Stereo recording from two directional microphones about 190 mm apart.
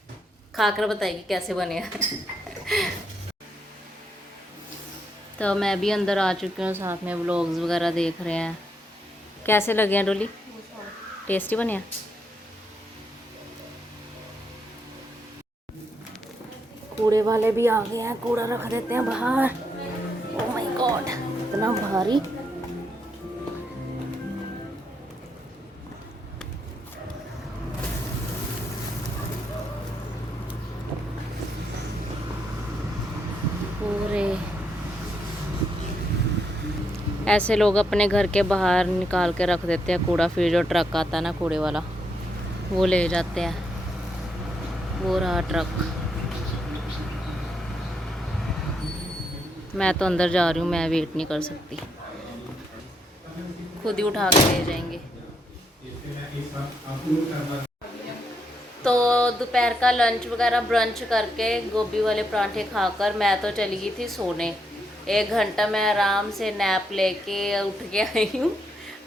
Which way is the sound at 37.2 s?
5° left (ahead or behind).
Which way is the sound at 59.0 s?
5° left (ahead or behind).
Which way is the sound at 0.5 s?
Centre (ahead or behind).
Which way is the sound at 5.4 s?
5° left (ahead or behind).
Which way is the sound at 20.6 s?
20° right (ahead or behind).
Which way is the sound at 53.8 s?
Centre (ahead or behind).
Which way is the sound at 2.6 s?
Centre (ahead or behind).